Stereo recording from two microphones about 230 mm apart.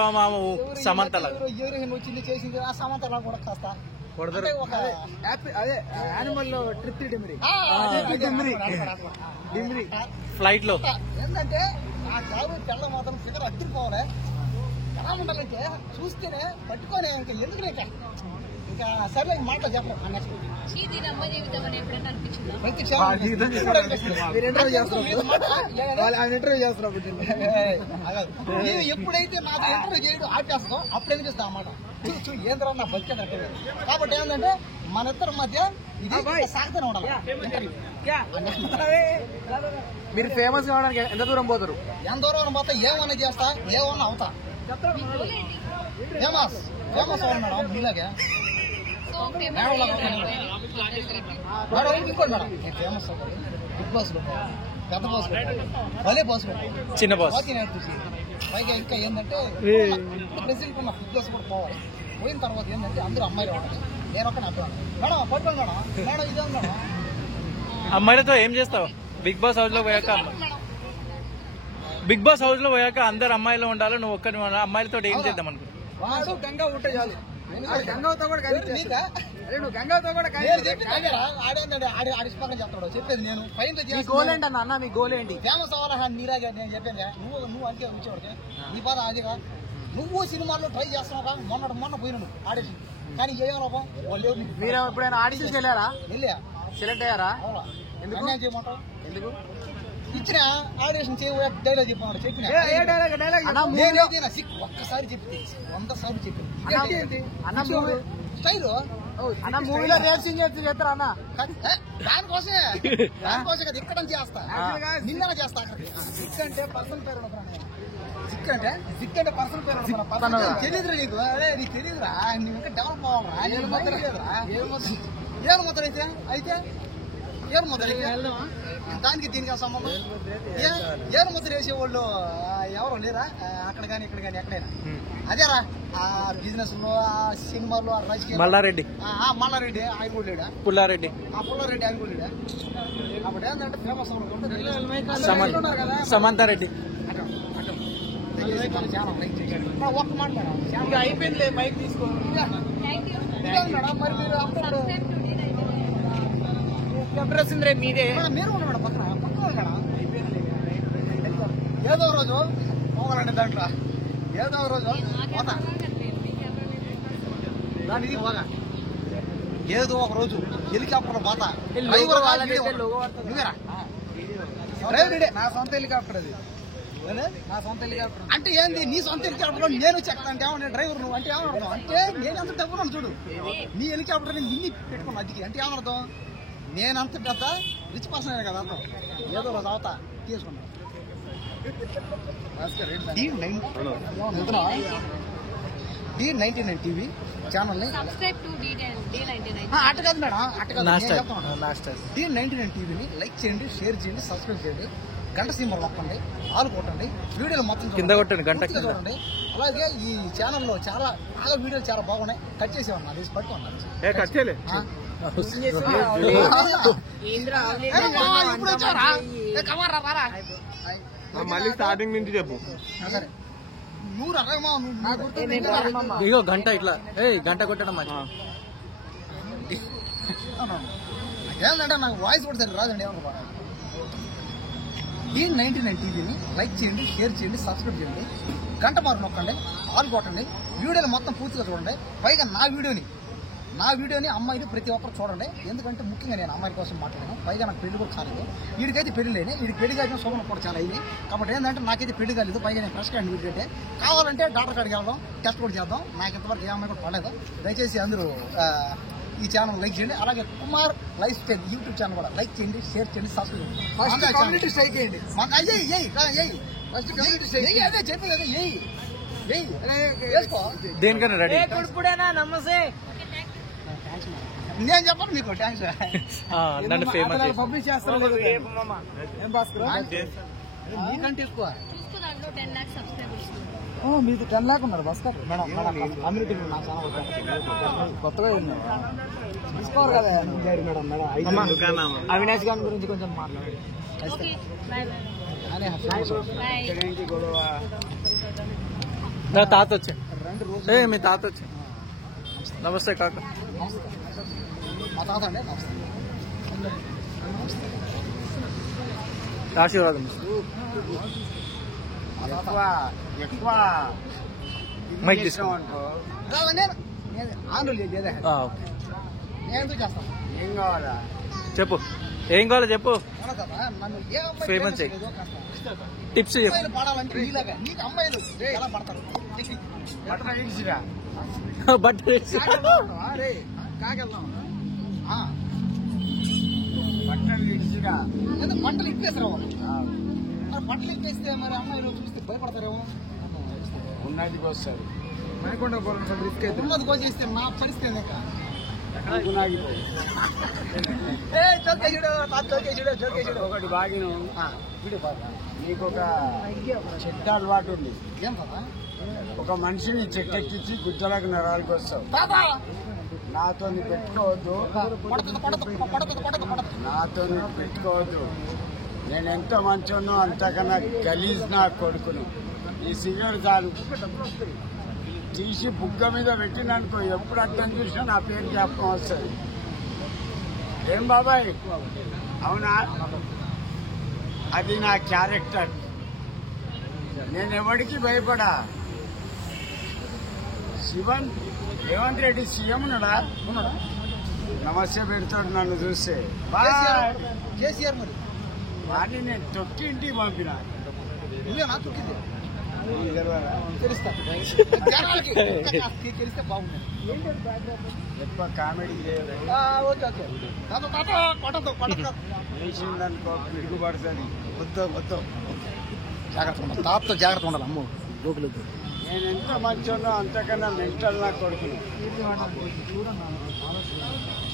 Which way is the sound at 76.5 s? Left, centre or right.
Centre.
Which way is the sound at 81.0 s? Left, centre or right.
Left.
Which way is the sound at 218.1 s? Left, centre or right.
Centre.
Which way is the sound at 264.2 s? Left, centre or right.
Centre.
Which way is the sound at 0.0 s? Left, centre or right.
Centre.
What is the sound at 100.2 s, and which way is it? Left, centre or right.
Speech, left.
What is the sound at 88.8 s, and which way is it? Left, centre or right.
A woman's voice, left.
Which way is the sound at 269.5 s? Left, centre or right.
Centre.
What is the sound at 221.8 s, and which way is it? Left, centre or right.
Speech, centre.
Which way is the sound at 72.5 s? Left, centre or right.
Centre.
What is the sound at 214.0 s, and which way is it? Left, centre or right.
Speech, centre.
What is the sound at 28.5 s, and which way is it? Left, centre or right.
Speech, centre.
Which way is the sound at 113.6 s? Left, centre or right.
Centre.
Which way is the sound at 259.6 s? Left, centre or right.
Centre.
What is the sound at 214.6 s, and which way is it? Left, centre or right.
Speech, centre.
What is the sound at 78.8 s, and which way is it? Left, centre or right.
A woman's voice, left.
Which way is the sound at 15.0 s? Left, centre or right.
Left.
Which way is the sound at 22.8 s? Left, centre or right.
Left.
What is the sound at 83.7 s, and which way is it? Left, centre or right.
A man's voice, centre.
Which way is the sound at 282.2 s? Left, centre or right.
Centre.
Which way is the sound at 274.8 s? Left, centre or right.
Centre.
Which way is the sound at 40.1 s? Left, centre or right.
Centre.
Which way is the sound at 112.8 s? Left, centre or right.
Centre.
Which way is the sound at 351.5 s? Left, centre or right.
Centre.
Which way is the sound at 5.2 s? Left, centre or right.
Centre.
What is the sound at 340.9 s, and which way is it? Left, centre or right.
Speech, left.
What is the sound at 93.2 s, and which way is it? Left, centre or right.
A woman's voice, left.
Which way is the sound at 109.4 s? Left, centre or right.
Centre.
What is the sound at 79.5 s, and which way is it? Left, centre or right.
A man's voice, centre.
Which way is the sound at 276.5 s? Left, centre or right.
Left.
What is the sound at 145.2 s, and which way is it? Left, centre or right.
Speech, centre.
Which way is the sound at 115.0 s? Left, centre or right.
Left.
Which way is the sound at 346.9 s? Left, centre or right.
Left.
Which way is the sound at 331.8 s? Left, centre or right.
Centre.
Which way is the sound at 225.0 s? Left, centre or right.
Left.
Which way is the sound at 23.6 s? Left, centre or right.
Centre.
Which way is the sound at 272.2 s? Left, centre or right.
Centre.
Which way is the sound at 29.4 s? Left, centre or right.
Left.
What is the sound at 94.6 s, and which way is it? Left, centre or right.
Speech, centre.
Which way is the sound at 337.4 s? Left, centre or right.
Centre.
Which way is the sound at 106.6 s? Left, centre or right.
Centre.